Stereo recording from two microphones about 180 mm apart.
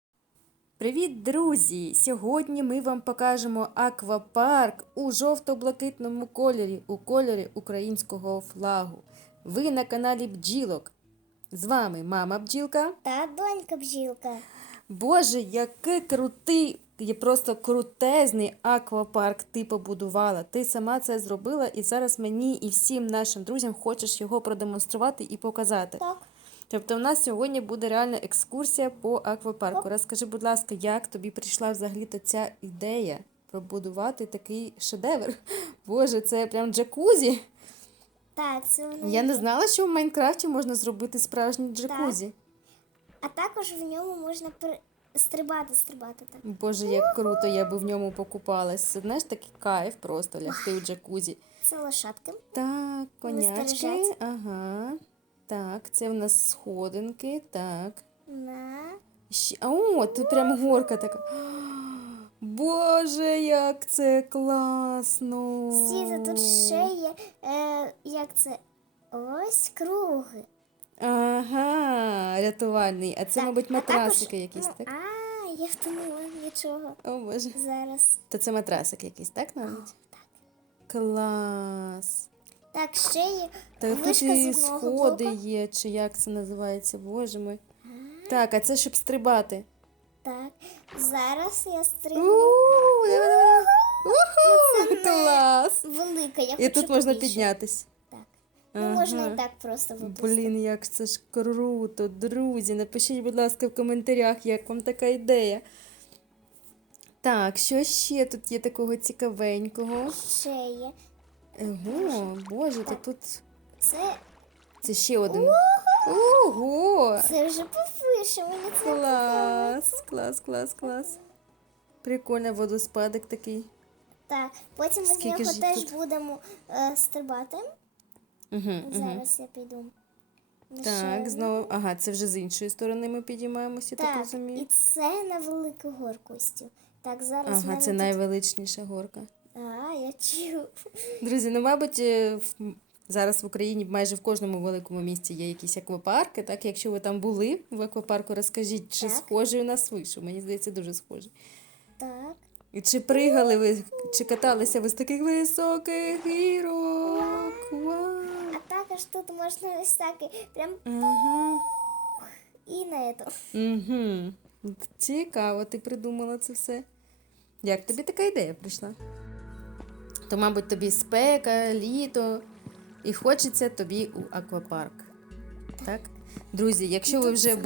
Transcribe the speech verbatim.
Привіт, друзі! Сьогодні ми вам покажемо аквапарк у жовто-блакитному кольорі, у кольорі українського флагу. Ви на каналі Бджілок. З вами мама бджілка та донька бджілка. Боже, який крутий, просто крутезний аквапарк ти побудувала. Ти сама це зробила і зараз мені і всім нашим друзям хочеш його продемонструвати і показати. Так. Тобто у нас сьогодні буде реальна екскурсія по аквапарку. Розкажи, будь ласка, як тобі прийшла взагалі-то ця ідея побудувати такий шедевр? Боже, це прям джакузі? Так, це воно. Я не знала, що в Майнкрафті можна зробити справжній джакузі. Так. А також в ньому можна стрибати, стрибати. Так. Боже, як круто, я би в ньому покупалась. Це, знаєш, такий кайф просто лягти в джакузі. Це лошадки. Так, конячки. Ага. Так, це в нас сходинки, так. На. Ще... О, тут прям горка така. Боже, як це класно. Стійте, тут ще є, е, як це, ось круги. Ага, рятувальний. А це, так, мабуть, матрасики також... якісь, так? А, я втонула, нічого. О, Боже. Зараз. То це матрасик якийсь, так, навіть? О, так. Клас. Так, ще є так, вишка тут і сходи блока. Є, чи як це називається, боже мой. А-а-а. Так, а це щоб стрибати. Так, зараз я стрибну. Клас! Велика, я і хочу тут можна побільше. Піднятись. Так, ну ага. Можна і так просто випустити. Блін, як це ж круто, друзі. Напишіть, будь ласка, в коментарях, як вам така ідея. Так, що ще тут є такого цікавенького? Ще є. Ого, боже, то тут... Це... Це ще один. Ого! Це вже повише, мені це клас, клас, клас, клас. Прикольний водоспадик такий. Так, потім ми з нього теж тут? будемо е, стрибати. Угу, Зараз угу. я піду. Так, знову, ага, це вже з іншої сторони ми підіймаємося, так, так розумію. І це на велику горку. Так, зараз ага, це тут... найвеличніша горка. А, я чую. Друзі, ну, мабуть, зараз в Україні майже в кожному великому місті є якісь аквапарки, так? Якщо ви там були в аквапарку, розкажіть, чи так. схожий у нас вийшов? Мені здається, дуже схожий. Так. І чи пригали ви, чи каталися ви з таких високих гірок? Вау! А також тут можна ось так, прям ага. і на це. Угу. Цікаво, ти придумала це все. Як тобі така ідея прийшла? То, мабуть, тобі спека, літо, і хочеться тобі у аквапарк. Так? Друзі, якщо ви вже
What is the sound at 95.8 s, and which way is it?
A woman's voice, 65° right (ahead or behind).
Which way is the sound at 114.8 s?
45° right (ahead or behind).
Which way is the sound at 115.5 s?
65° right (ahead or behind).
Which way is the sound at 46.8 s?
35° right (ahead or behind).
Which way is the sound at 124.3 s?
65° right (ahead or behind).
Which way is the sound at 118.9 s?
45° right (ahead or behind).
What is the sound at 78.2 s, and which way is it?
A woman's voice, 40° right (ahead or behind).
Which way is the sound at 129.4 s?
65° right (ahead or behind).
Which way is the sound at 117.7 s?
65° right (ahead or behind).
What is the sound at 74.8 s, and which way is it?
Cat, 70° right (ahead or behind).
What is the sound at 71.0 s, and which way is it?
A woman's voice, 40° right (ahead or behind).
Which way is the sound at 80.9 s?
40° right (ahead or behind).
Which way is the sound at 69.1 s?
85° right.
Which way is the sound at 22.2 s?
30° right (ahead or behind).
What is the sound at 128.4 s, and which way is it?
A woman's voice, 45° right (ahead or behind).